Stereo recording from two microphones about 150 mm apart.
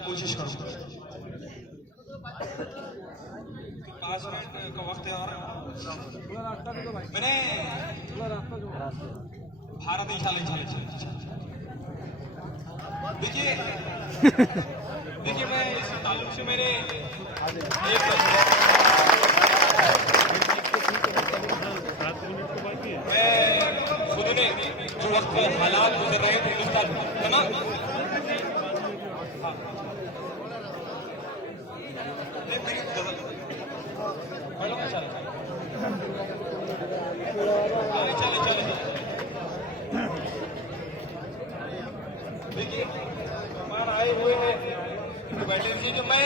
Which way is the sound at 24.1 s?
35° left (ahead or behind).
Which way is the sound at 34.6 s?
35° left (ahead or behind).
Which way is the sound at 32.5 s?
25° left (ahead or behind).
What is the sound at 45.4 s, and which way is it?
Speech, 35° left (ahead or behind).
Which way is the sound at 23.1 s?
25° left (ahead or behind).